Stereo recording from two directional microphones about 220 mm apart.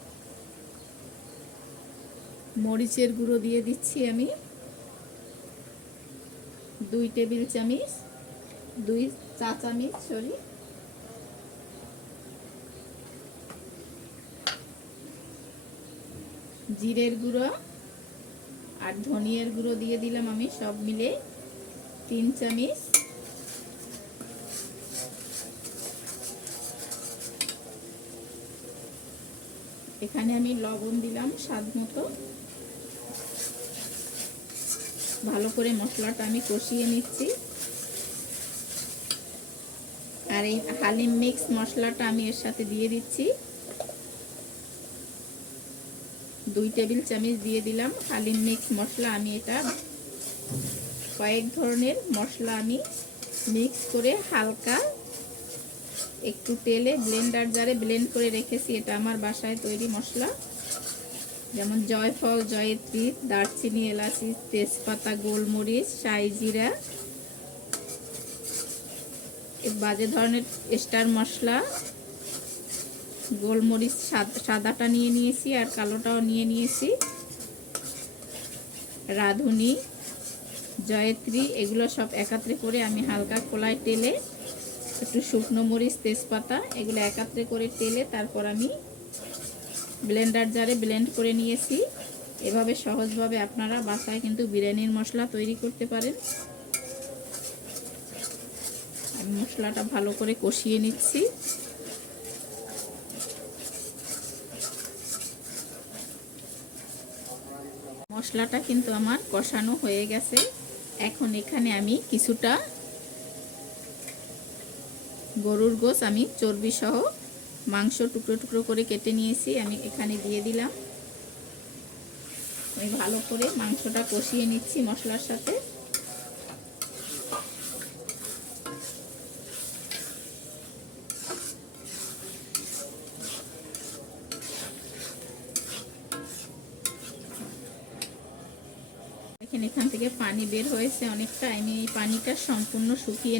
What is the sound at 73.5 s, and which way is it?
Speech, 50° left (ahead or behind).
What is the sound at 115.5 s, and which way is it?
Speech, 50° left (ahead or behind).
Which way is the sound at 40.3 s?
50° left (ahead or behind).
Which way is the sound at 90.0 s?
50° left (ahead or behind).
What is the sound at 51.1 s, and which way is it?
Speech, 50° left (ahead or behind).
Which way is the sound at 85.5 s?
50° left (ahead or behind).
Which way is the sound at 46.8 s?
50° left (ahead or behind).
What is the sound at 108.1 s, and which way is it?
Speech, 50° left (ahead or behind).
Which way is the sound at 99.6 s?
50° left (ahead or behind).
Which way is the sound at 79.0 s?
50° left (ahead or behind).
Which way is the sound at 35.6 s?
55° left (ahead or behind).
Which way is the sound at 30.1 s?
50° left (ahead or behind).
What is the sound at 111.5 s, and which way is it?
Speech, 50° left (ahead or behind).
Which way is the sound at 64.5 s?
50° left (ahead or behind).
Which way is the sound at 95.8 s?
50° left (ahead or behind).